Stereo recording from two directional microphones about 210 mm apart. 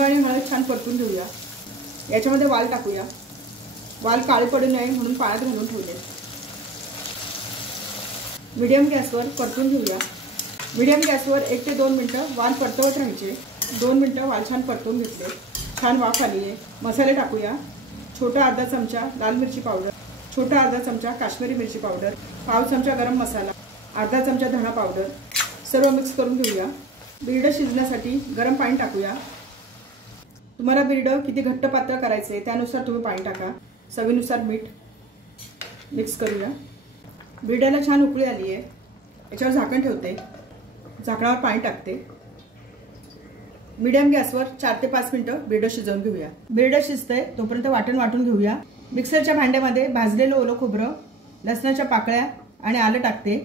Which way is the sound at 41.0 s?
35° right (ahead or behind).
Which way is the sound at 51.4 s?
30° right (ahead or behind).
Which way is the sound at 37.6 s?
30° right (ahead or behind).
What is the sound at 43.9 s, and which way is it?
Speech, 35° right (ahead or behind).